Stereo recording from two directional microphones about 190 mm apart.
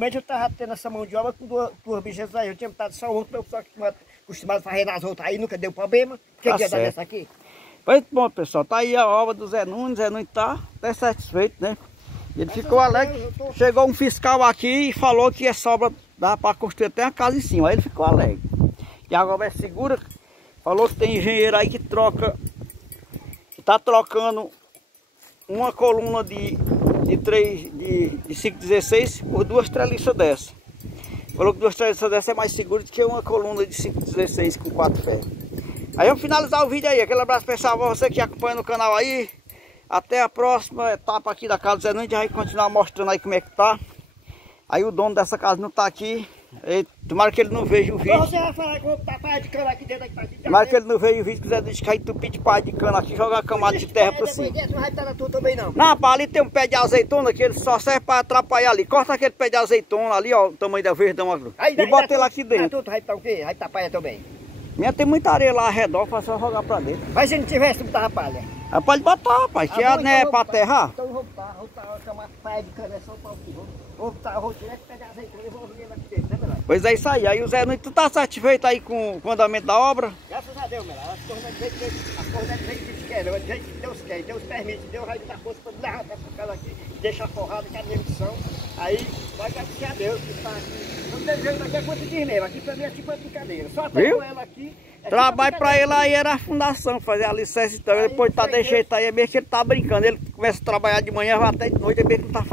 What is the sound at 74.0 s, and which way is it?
Speech, 15° right (ahead or behind).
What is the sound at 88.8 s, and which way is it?
Speech, centre (ahead or behind).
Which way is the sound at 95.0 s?
5° left (ahead or behind).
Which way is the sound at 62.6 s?
10° right (ahead or behind).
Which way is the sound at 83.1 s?
Centre (ahead or behind).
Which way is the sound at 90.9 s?
60° left (ahead or behind).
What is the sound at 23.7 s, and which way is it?
Speech, centre (ahead or behind).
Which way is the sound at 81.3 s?
45° left (ahead or behind).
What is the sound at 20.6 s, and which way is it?
Speech, centre (ahead or behind).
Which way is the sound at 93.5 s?
10° right (ahead or behind).